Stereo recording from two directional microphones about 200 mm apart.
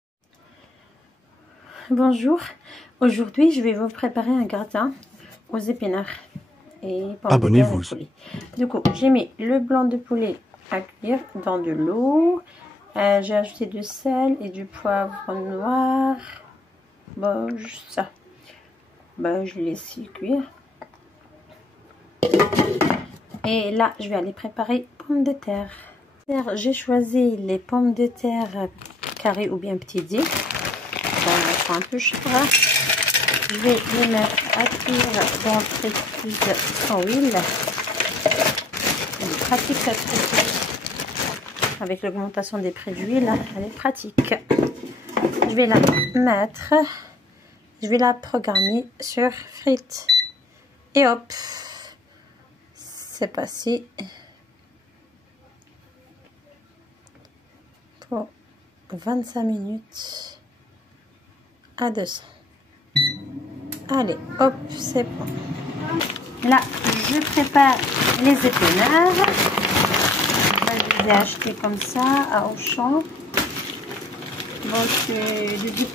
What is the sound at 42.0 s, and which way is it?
Speech, 5° right (ahead or behind).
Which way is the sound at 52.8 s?
20° right (ahead or behind).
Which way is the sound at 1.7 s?
Centre (ahead or behind).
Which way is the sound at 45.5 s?
15° right (ahead or behind).